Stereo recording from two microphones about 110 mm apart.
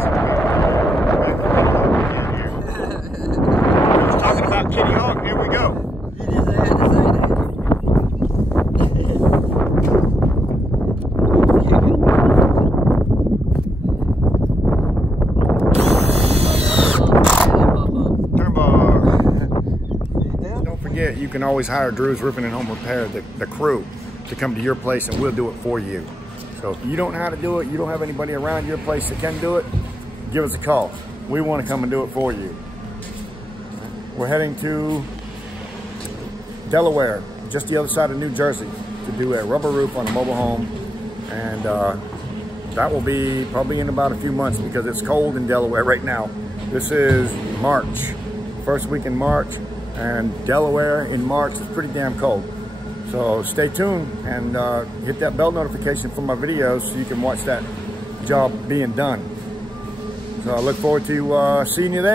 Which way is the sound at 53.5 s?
30° right (ahead or behind).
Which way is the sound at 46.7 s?
10° right (ahead or behind).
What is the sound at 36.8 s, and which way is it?
A man's voice, 30° right (ahead or behind).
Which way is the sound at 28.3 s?
10° right (ahead or behind).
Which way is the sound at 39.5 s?
5° right (ahead or behind).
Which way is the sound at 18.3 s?
15° left (ahead or behind).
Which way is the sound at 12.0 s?
15° left (ahead or behind).